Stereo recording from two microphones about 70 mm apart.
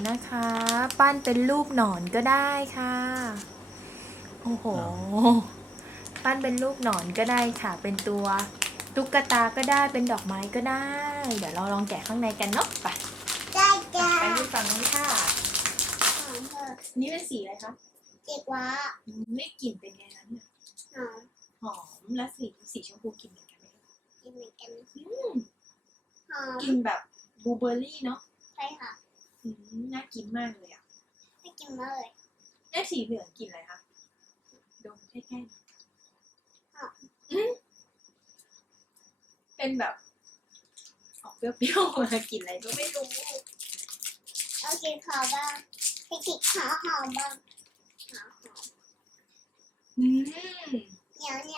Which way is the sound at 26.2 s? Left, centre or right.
Centre.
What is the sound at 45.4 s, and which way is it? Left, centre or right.
Bathtub, centre.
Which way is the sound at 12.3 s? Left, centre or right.
Centre.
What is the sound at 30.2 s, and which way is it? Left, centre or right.
A child's voice, centre.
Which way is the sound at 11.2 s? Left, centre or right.
Centre.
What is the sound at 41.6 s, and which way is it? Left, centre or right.
Speech, centre.